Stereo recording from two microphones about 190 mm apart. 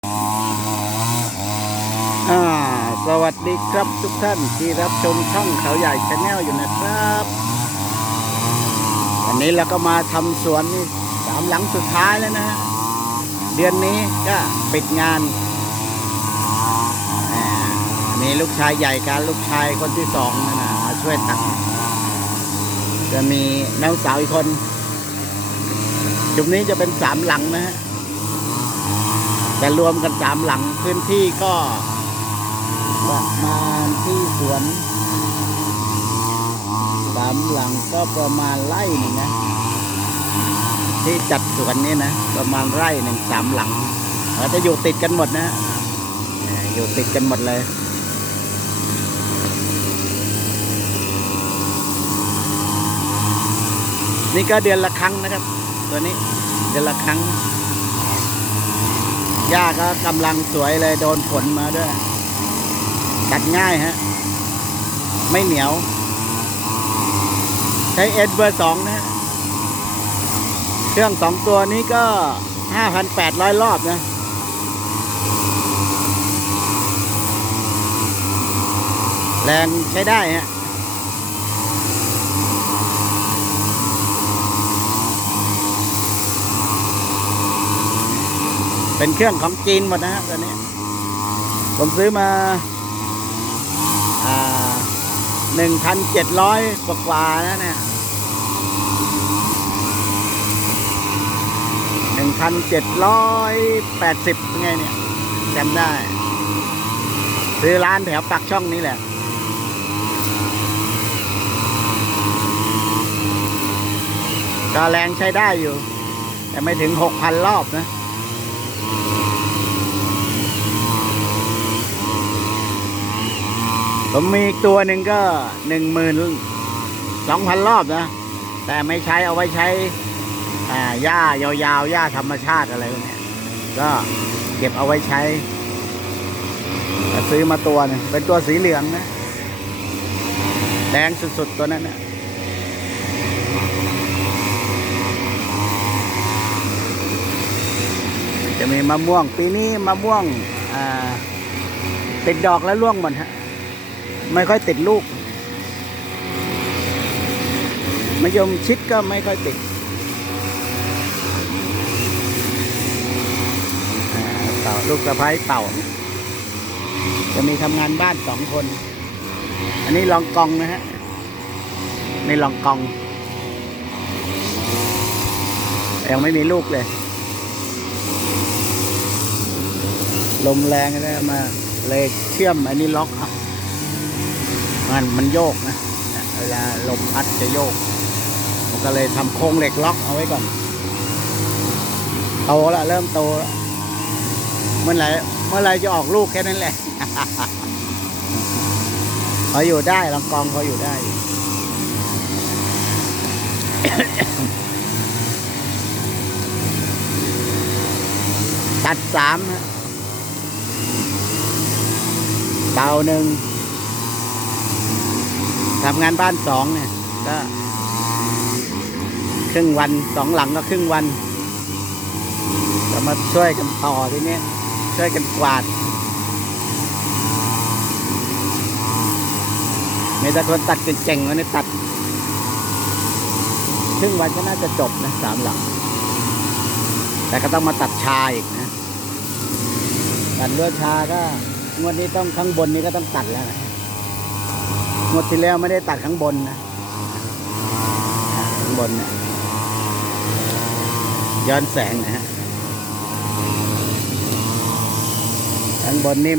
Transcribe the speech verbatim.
สวัสดีครับทุกท่านที่รับชมช่องเขาใหญ่ชาแนลอยู่นะครับวันนี้เราก็มาทำสวนนี่สามหลังสุดท้ายแล้วนะฮะเดือนนี้ก็ปิดงานมีลูกชายใหญ่กับลูกชายคนที่สองนะนะมาช่วยตัดจะมีน้องสาวอีกคนจุดนี้จะเป็นสามหลังนะฮะแต่รวมกันสามหลังพื้นที่ก็ประมาณที่สวนสามหลังก็ประมาณไร่หนึ่งนะที่จัดสวนนี้นะประมาณไร่หนึ่งสามหลังเราจะอยู่ติดกันหมดนะอยู่ติดกันหมดเลยนี่ก็เดือนละครั้งนะครับตัวนี้เดือนละครั้งหญ้าก็กำลังสวยเลยโดนฝนมาด้วยตัดง่ายฮะไม่เหนียวใช้เอ็ดเบอร์สองนะเครื่องสองตัวนี้ก็ ห้าพันแปดร้อย รอบนะแรงใช้ได้ฮะเป็นเครื่องของจีนหมดนะฮะตัวนี้ผมซื้อมาหนึ่งพันเจ็ดร้อยกว่าๆแล้วเนี่ยหนึ่งพันเจ็ดร้อยแปดสิบไงเนี่ยจำได้ซื้อร้านแถวปากช่องนี้แหละก็แรงใช้ได้อยู่แต่ไม่ถึงหกพันรอบนะผมมีอีกตัวหนึ่งก็หนึ่งหมื่นสองพันรอบนะแต่ไม่ใช้เอาไว้ใช้อ่าหญ้ายาวๆหญ้าธรรมชาติอะไรพวกนี้ก็เก็บเอาไว้ใช้ซื้อมาตัวนึงเป็นตัวสีเหลืองนะแดงสุดๆตัวนั้นนะจะมีมะม่วงปีนี้มะม่วงอ่าติดดอกแล้วร่วงหมดฮะไม่ค่อยติดลูกมะยมชิดก็ไม่ค่อยติดเต่าลูกสะใภ้เต่าจะมีทำงานบ้านสองคนอันนี้ลองกองนะฮะนี่ลองกองยังไม่มีลูกเลยลมแรงเลยมาเลยเชื่อมอันนี้ล็อกมันมันโยกนะเวลาลมพัดจะโยกผมก็เลยทำโครงเหล็กล็อกเอาไว้ก่อนโตแล้วเริ่มโตแล้วเมื่อไหร่เมื่อไหร่จะออกลูกแค่นั้นแหละพออยู่ได้ลำกองพออยู่ได้ ตัดสามเตาหนึ่งทำงานบ้านสองเนี่ยก็ครึ่งวันสองหลังก็ครึ่งวันจะมาช่วยกันต่อทีนี้ช่วยกันกวาดมีแต่คนตัดเก่งๆวันนี้ตัดครึ่งวันก็น่าจะจบนะสามหลังแต่ก็ต้องมาตัดชาอีกนะตัดเลือดชาก็งวดนี้ต้องข้างบนนี้ก็ต้องตัดแล้วนะหมดที่แล้วไม่ได้ตัดข้างบนนะข้างบนเนี่ยย้อนแสงนะฮะข้างบนนี่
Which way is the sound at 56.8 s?
Centre (ahead or behind).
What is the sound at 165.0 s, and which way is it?
Speech, 10° left (ahead or behind).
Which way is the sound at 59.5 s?
Centre (ahead or behind).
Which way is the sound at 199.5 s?
Centre (ahead or behind).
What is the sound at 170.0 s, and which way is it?
Speech, 10° left (ahead or behind).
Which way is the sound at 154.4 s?
15° left (ahead or behind).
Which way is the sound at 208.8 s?
Centre (ahead or behind).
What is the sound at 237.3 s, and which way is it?
Speech, centre (ahead or behind).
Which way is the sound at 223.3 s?
Centre (ahead or behind).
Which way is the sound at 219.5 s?
Centre (ahead or behind).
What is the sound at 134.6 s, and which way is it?
Speech, 10° left (ahead or behind).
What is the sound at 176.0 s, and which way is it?
Speech, 15° left (ahead or behind).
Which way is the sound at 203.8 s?
Centre (ahead or behind).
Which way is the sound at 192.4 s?
10° left (ahead or behind).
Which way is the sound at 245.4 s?
15° right (ahead or behind).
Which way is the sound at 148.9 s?
15° left (ahead or behind).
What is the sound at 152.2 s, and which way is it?
Speech, 5° left (ahead or behind).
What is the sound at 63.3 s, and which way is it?
Speech, centre (ahead or behind).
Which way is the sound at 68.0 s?
Centre (ahead or behind).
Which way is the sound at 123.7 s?
5° left (ahead or behind).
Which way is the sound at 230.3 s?
5° right (ahead or behind).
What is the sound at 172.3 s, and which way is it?
Speech, 5° left (ahead or behind).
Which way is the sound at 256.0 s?
15° right (ahead or behind).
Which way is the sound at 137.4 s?
10° left (ahead or behind).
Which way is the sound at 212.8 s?
Centre (ahead or behind).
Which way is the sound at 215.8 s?
5° left (ahead or behind).